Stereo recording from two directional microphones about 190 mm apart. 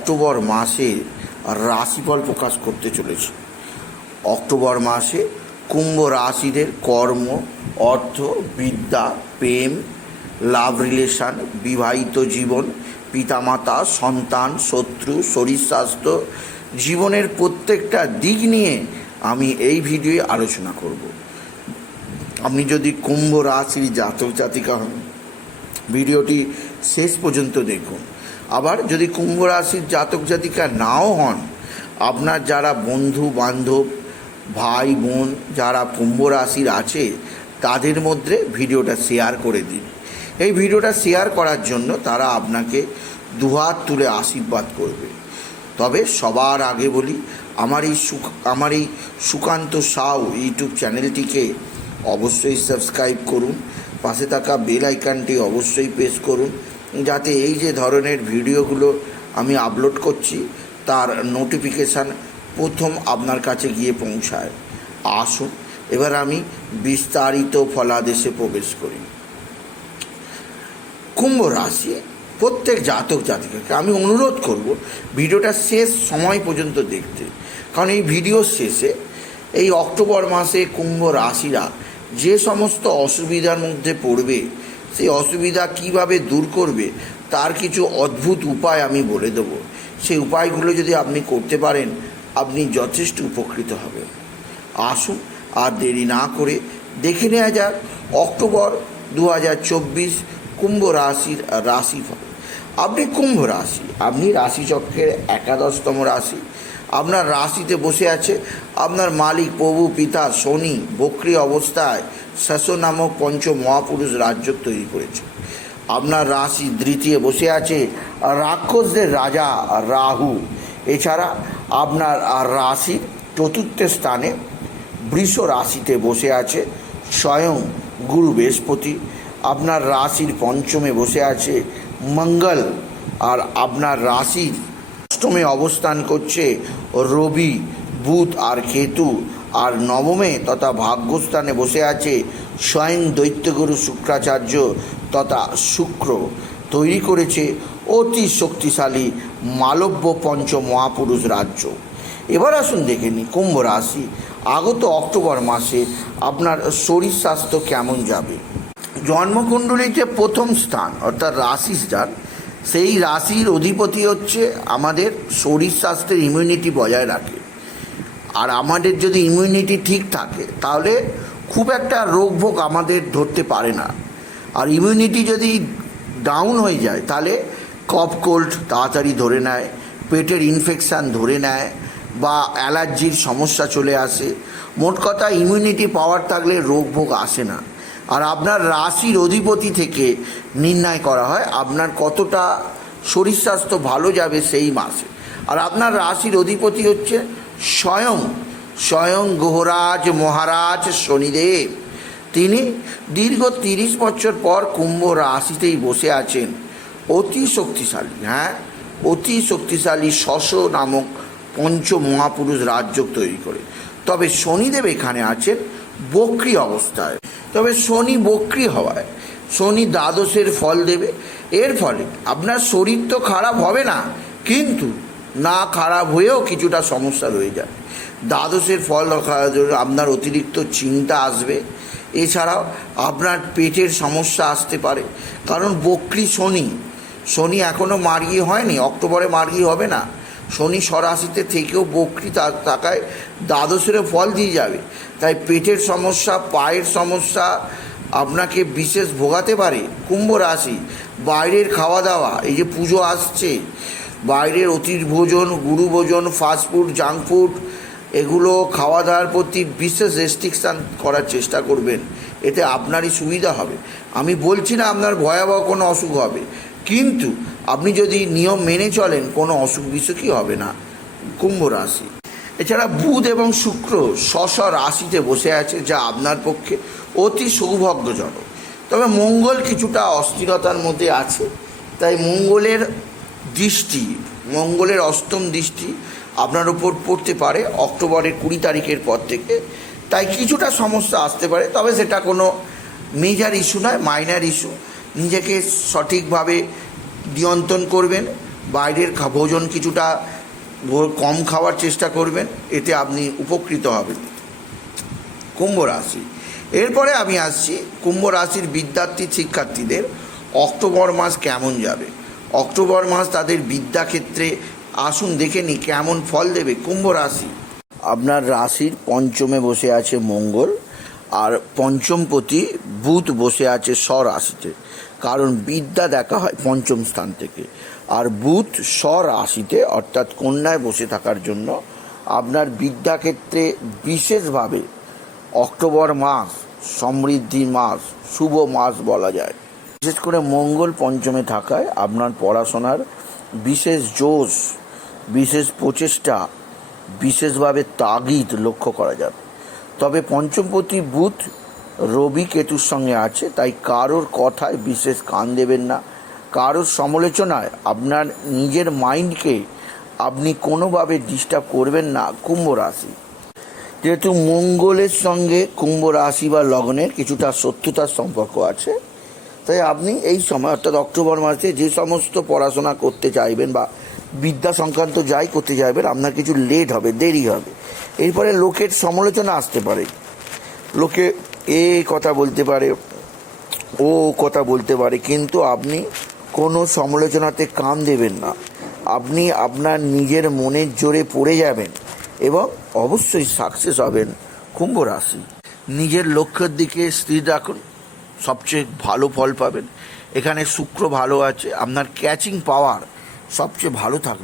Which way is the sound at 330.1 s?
5° right (ahead or behind).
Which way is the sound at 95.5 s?
5° left (ahead or behind).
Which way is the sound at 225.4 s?
Centre (ahead or behind).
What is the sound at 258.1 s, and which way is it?
A man's voice, centre (ahead or behind).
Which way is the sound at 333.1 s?
10° right (ahead or behind).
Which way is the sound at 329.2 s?
35° right (ahead or behind).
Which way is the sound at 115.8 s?
10° left (ahead or behind).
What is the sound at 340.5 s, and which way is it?
Speech, 5° right (ahead or behind).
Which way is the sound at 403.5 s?
25° left (ahead or behind).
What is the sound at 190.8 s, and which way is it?
A man's voice, 15° right (ahead or behind).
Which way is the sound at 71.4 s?
5° left (ahead or behind).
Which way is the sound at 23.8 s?
25° left (ahead or behind).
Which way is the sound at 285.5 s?
Centre (ahead or behind).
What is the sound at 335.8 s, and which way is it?
Speech, 10° right (ahead or behind).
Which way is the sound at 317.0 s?
10° left (ahead or behind).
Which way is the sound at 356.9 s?
10° right (ahead or behind).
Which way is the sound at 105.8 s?
10° left (ahead or behind).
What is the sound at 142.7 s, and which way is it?
A man's voice, centre (ahead or behind).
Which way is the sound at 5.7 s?
5° right (ahead or behind).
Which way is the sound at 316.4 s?
5° left (ahead or behind).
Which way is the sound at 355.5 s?
40° left (ahead or behind).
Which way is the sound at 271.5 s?
10° left (ahead or behind).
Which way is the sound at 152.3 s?
5° left (ahead or behind).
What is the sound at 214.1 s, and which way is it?
A man's voice, centre (ahead or behind).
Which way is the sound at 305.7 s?
5° left (ahead or behind).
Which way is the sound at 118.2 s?
15° right (ahead or behind).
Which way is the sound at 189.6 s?
30° right (ahead or behind).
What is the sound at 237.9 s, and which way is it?
A man's voice, centre (ahead or behind).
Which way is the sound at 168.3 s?
5° right (ahead or behind).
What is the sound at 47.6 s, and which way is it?
A man's voice, 10° left (ahead or behind).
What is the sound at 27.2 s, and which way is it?
A man's voice, 5° left (ahead or behind).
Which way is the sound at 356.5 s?
5° right (ahead or behind).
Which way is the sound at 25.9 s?
25° left (ahead or behind).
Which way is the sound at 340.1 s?
10° left (ahead or behind).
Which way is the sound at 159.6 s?
Centre (ahead or behind).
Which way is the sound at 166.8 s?
15° right (ahead or behind).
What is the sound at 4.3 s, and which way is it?
A man's voice, 15° left (ahead or behind).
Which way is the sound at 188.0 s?
5° right (ahead or behind).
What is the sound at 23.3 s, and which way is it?
A man's voice, 15° left (ahead or behind).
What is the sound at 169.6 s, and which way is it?
Speech, 40° right (ahead or behind).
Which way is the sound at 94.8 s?
10° left (ahead or behind).